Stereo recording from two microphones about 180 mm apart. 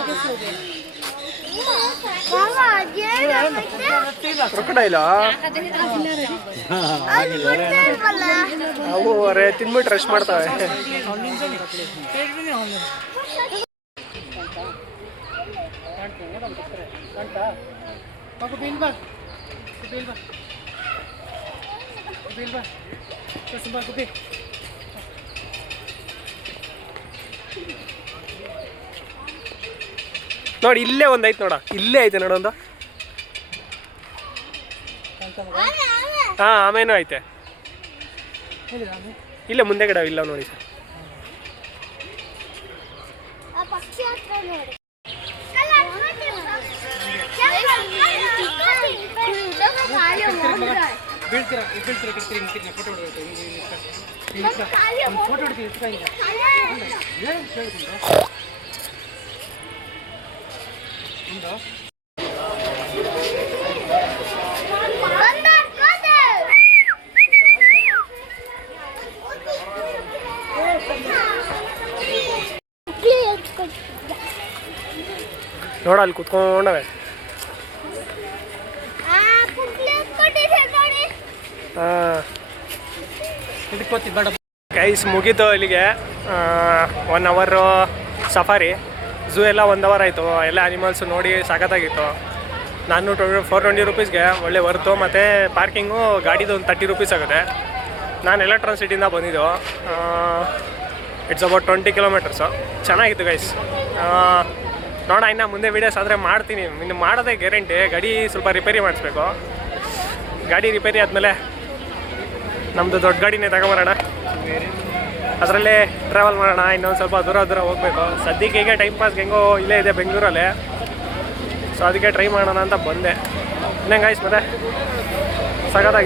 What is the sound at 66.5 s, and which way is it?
Whistling, 5° right (ahead or behind).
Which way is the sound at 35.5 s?
55° right (ahead or behind).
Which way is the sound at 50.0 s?
55° left (ahead or behind).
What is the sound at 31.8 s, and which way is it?
Speech, 10° left (ahead or behind).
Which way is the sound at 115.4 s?
10° left (ahead or behind).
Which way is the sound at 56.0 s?
60° left (ahead or behind).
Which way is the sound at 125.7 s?
10° left (ahead or behind).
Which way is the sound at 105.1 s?
Centre (ahead or behind).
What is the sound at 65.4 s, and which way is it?
Children playing, 50° right (ahead or behind).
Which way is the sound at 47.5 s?
35° left (ahead or behind).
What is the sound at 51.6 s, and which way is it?
A child's voice, 35° left (ahead or behind).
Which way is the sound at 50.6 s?
60° left (ahead or behind).